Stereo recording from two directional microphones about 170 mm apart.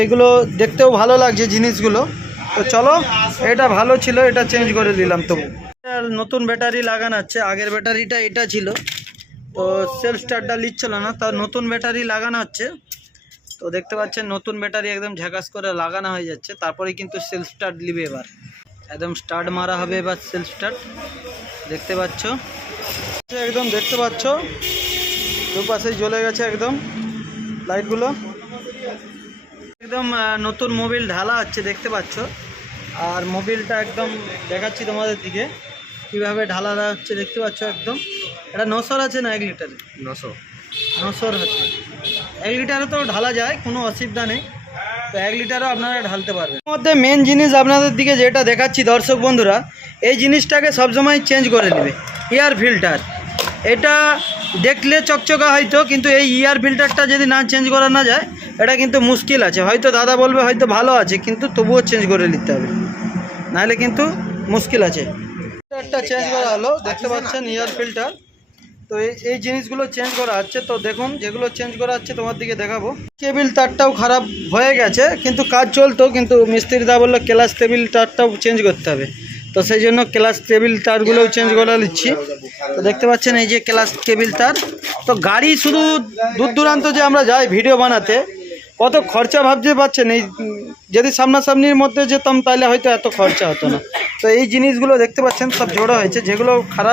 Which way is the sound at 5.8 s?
10° right (ahead or behind).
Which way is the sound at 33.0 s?
5° left (ahead or behind).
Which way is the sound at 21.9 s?
5° right (ahead or behind).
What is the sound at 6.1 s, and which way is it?
Speech, 10° left (ahead or behind).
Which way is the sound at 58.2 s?
10° right (ahead or behind).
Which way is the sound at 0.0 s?
5° right (ahead or behind).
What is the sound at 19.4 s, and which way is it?
Speech, 5° right (ahead or behind).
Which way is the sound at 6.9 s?
10° right (ahead or behind).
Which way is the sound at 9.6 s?
15° right (ahead or behind).